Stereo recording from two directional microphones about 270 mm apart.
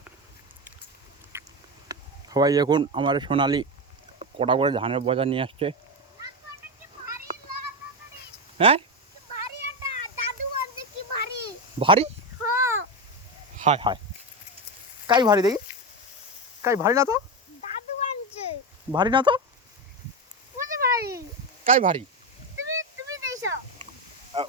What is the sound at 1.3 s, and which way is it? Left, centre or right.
Biting, centre.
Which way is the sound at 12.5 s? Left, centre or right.
Centre.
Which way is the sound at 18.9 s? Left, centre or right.
Centre.